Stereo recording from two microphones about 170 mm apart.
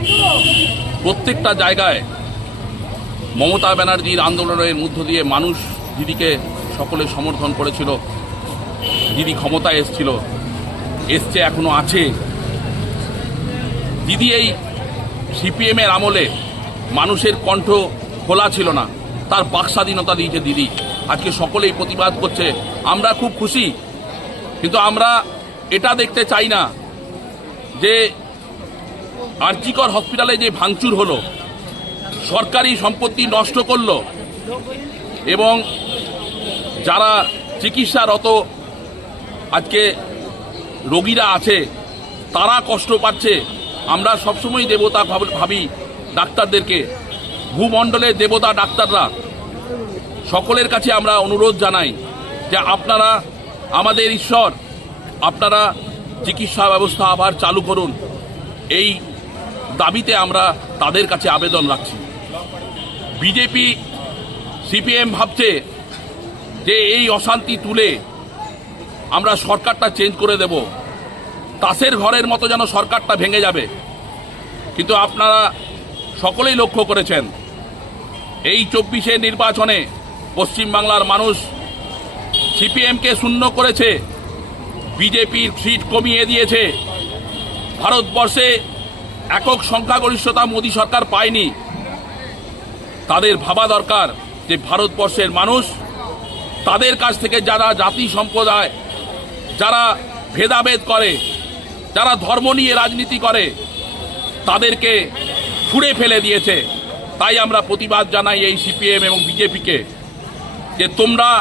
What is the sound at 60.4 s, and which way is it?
A man's voice, 5° right (ahead or behind).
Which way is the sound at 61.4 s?
35° right (ahead or behind).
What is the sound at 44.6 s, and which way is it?
A man's voice, 35° right (ahead or behind).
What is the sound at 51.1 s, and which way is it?
A man's voice, 35° right (ahead or behind).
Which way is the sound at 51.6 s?
5° right (ahead or behind).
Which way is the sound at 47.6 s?
35° right (ahead or behind).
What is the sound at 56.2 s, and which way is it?
A man's voice, 35° right (ahead or behind).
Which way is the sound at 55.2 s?
5° right (ahead or behind).